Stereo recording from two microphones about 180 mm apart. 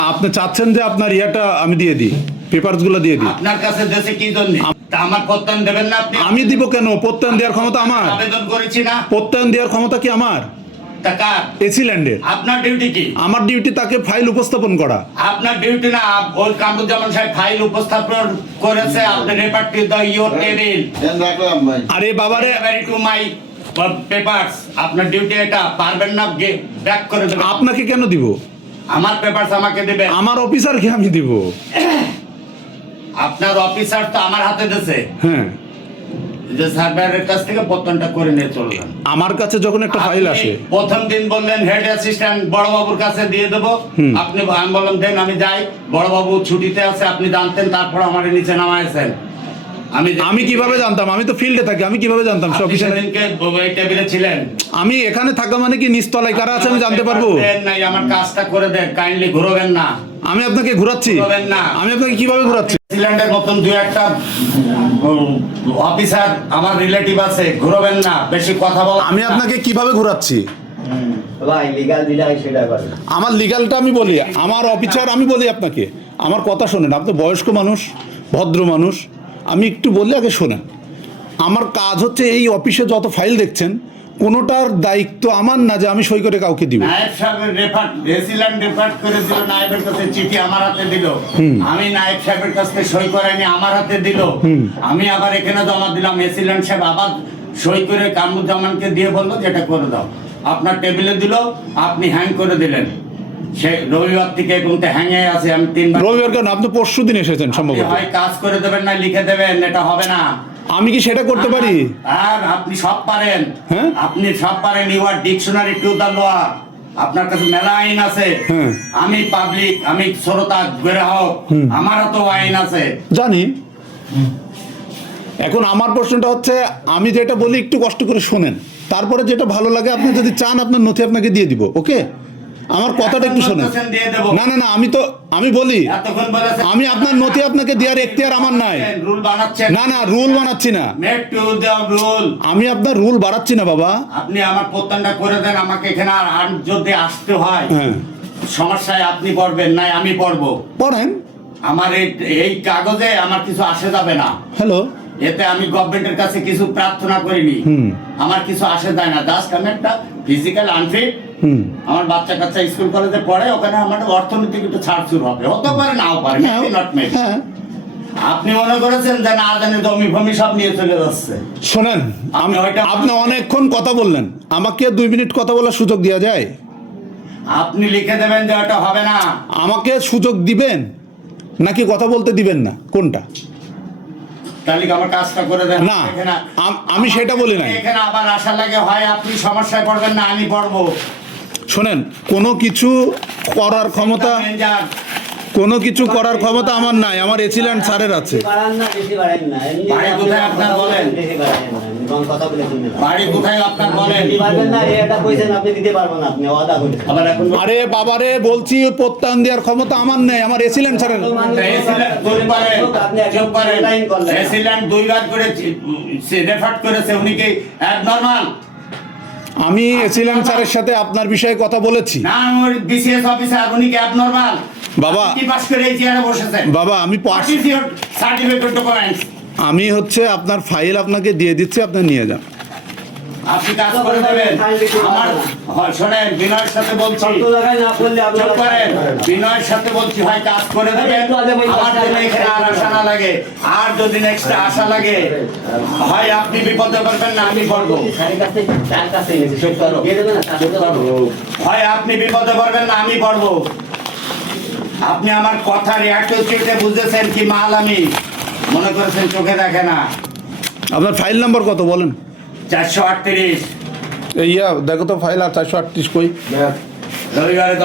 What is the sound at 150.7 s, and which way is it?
A man's voice, 40° left (ahead or behind).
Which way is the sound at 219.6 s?
40° left (ahead or behind).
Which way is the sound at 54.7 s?
35° left (ahead or behind).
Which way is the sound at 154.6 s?
30° left (ahead or behind).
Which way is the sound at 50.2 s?
35° left (ahead or behind).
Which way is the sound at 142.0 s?
40° left (ahead or behind).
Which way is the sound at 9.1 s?
40° left (ahead or behind).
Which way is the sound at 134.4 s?
40° left (ahead or behind).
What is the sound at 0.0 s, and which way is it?
A man's voice, 40° left (ahead or behind).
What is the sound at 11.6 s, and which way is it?
Speech, 45° left (ahead or behind).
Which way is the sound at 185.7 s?
40° left (ahead or behind).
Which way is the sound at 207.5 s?
30° left (ahead or behind).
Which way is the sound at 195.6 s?
40° left (ahead or behind).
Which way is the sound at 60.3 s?
35° left (ahead or behind).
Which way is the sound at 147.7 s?
40° left (ahead or behind).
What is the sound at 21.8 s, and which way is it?
A man's voice, 35° left (ahead or behind).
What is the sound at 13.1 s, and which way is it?
A man's voice, 40° left (ahead or behind).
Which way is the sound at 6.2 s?
40° left (ahead or behind).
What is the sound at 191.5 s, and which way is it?
A man's voice, 40° left (ahead or behind).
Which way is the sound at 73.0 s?
25° left (ahead or behind).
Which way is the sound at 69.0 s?
25° left (ahead or behind).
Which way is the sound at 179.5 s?
35° left (ahead or behind).